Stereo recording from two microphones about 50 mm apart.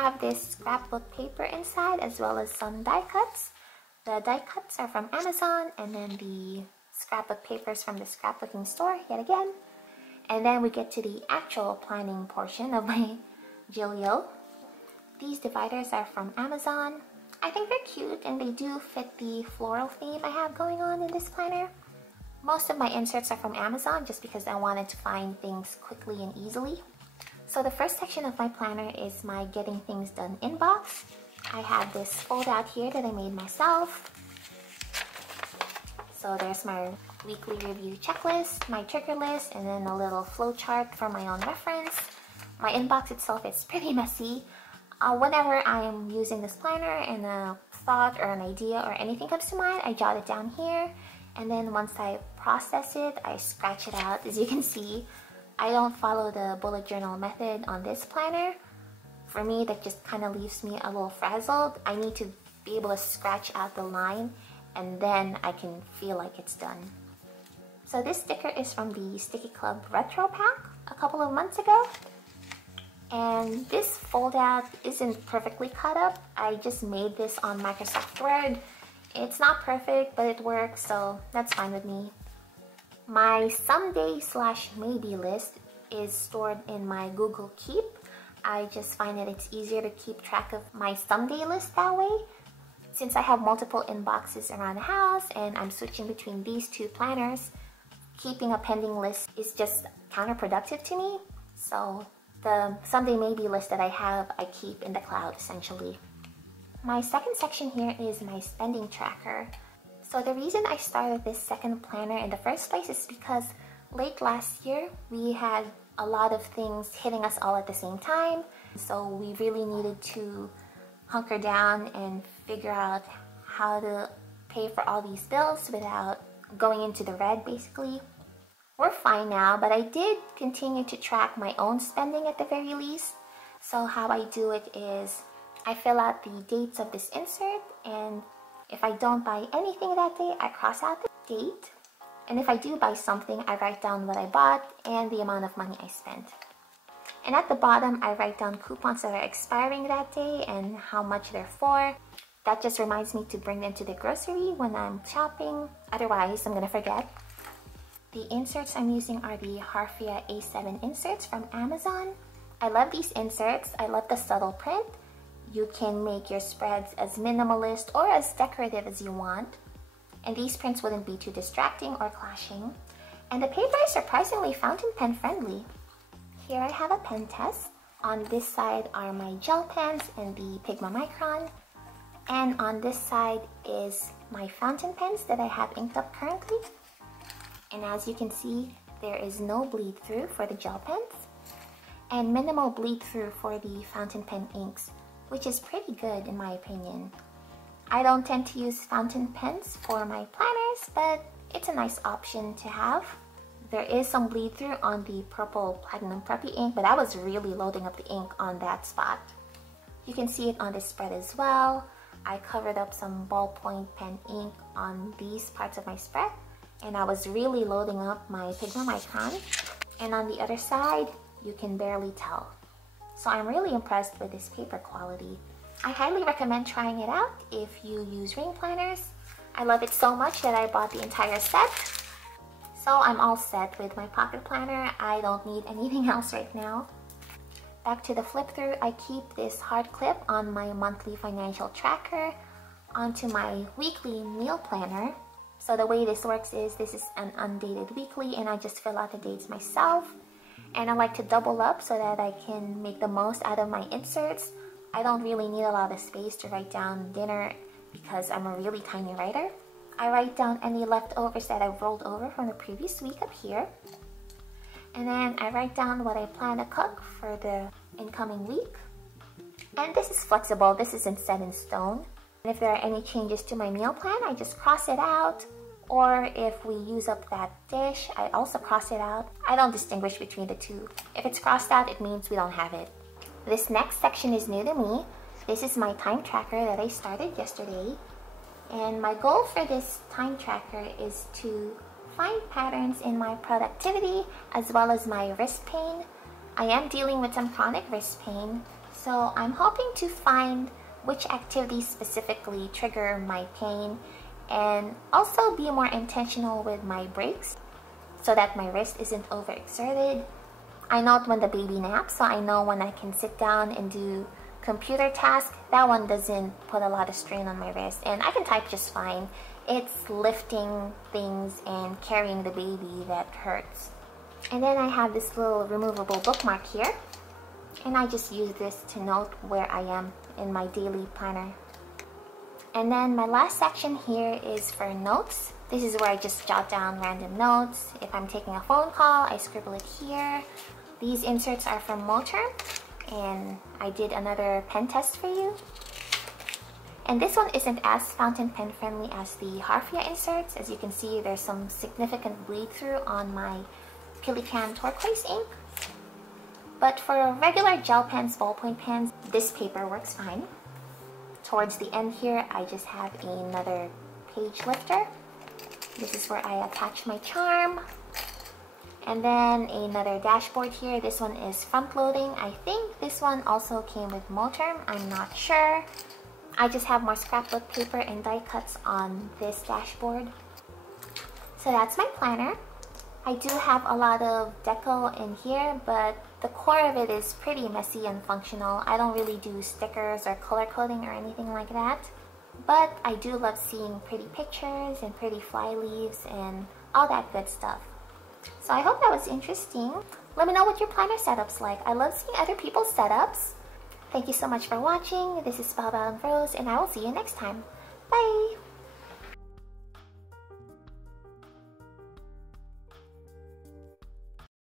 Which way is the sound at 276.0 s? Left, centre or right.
Right.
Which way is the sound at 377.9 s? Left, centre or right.
Right.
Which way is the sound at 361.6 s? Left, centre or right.
Right.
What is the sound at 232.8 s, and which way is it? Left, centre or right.
Speech, right.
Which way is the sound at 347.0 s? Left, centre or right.
Right.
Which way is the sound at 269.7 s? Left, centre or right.
Right.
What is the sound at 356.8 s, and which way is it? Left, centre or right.
A woman's voice, right.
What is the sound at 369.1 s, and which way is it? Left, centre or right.
Speech, right.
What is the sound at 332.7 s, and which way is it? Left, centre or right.
A woman's voice, right.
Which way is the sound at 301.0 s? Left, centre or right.
Right.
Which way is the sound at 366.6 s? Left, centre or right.
Right.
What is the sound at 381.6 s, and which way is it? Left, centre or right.
A woman's voice, right.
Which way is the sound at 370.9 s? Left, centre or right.
Right.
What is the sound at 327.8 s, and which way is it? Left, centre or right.
A woman's voice, right.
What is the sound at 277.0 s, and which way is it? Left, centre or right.
A woman's voice, right.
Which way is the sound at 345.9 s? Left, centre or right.
Centre.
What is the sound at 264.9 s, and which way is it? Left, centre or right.
A woman's voice, right.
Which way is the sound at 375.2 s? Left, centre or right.
Right.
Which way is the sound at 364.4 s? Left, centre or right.
Right.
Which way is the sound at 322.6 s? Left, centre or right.
Right.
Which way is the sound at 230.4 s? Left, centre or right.
Centre.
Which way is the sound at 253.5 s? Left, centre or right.
Right.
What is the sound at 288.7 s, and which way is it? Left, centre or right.
A woman's voice, right.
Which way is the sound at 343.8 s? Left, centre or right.
Right.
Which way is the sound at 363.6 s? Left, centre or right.
Centre.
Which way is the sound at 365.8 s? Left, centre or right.
Centre.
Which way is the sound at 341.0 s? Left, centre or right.
Right.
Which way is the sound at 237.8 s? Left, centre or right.
Right.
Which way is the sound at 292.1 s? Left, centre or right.
Right.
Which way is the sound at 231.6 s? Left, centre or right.
Centre.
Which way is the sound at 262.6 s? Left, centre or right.
Right.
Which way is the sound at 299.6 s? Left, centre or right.
Right.